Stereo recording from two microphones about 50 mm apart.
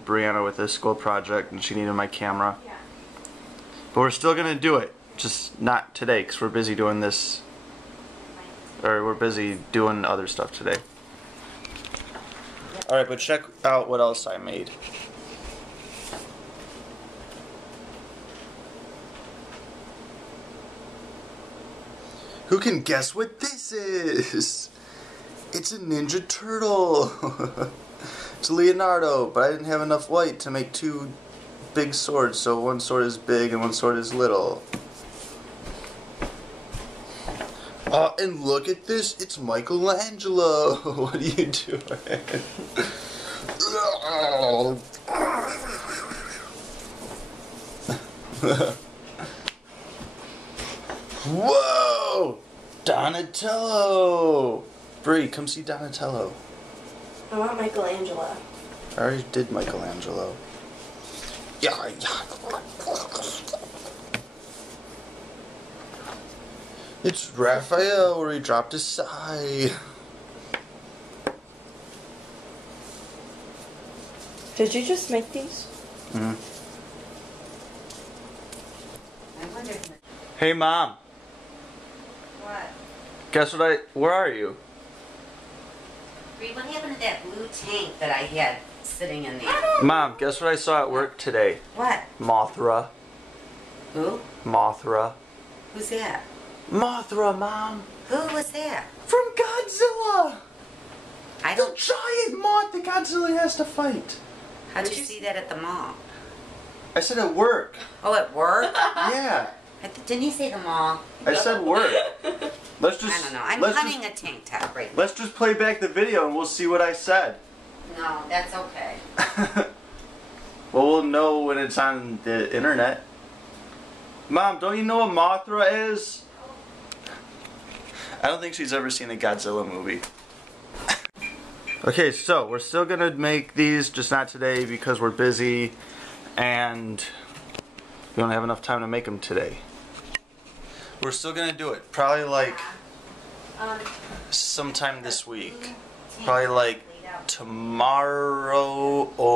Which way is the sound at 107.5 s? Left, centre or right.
Centre.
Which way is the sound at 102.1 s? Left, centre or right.
Left.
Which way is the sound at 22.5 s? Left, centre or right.
Centre.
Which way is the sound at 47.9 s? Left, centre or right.
Centre.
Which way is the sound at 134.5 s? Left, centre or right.
Centre.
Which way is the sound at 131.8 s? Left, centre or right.
Centre.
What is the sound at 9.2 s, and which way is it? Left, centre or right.
Speech, right.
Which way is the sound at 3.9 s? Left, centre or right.
Centre.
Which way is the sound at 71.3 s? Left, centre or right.
Right.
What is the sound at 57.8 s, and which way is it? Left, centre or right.
Speech, centre.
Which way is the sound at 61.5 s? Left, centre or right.
Centre.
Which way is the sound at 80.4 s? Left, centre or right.
Centre.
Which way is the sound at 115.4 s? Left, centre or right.
Centre.